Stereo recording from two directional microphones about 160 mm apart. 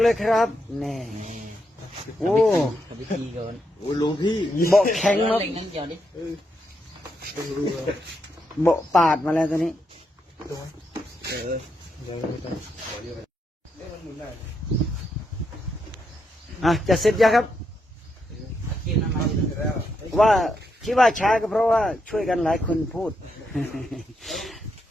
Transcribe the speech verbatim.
เลยครับแน่โอ้วิธีก่อนโอ้หลวงพี่เบาะแข็งมาเดี๋ยวดิเบาะปาดมาแล้วตัวนี้เออเดี๋ยวอ่ะจะเสร็จยังครับว่าที่ว่าช้าก็เพราะว่าช่วยกันหลายคนพูด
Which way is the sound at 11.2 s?
90° right.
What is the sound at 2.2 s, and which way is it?
Speech, centre (ahead or behind).